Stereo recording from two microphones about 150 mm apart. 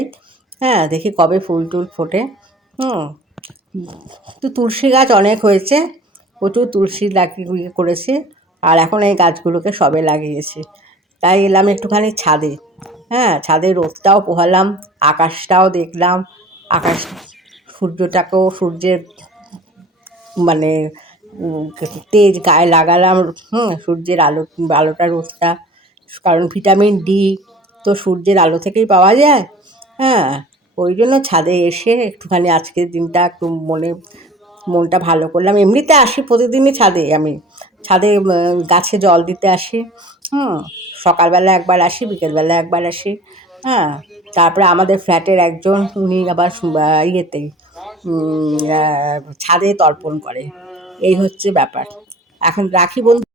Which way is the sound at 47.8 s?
Centre (ahead or behind).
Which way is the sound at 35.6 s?
40° right (ahead or behind).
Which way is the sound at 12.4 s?
Centre (ahead or behind).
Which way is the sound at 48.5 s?
40° right (ahead or behind).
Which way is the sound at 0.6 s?
40° right (ahead or behind).